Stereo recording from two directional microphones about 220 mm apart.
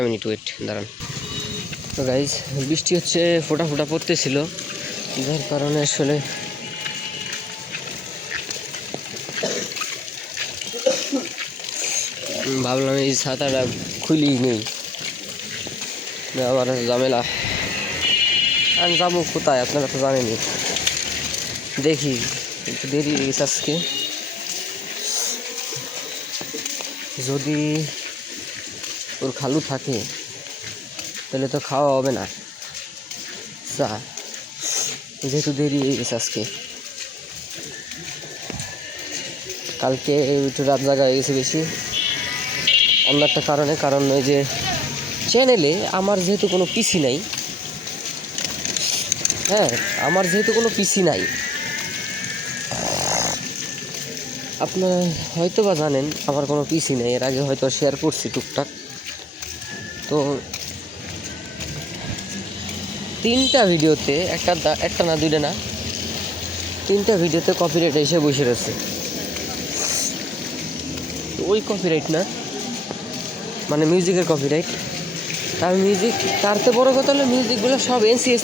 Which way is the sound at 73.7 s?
5° right (ahead or behind).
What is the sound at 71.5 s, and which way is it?
Speech, 15° right (ahead or behind).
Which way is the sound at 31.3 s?
10° right (ahead or behind).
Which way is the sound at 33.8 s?
10° right (ahead or behind).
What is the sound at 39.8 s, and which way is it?
Speech, 20° right (ahead or behind).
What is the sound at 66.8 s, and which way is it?
Speech, 20° right (ahead or behind).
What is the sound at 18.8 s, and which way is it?
Speech, 10° left (ahead or behind).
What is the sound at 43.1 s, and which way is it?
Speech, 20° right (ahead or behind).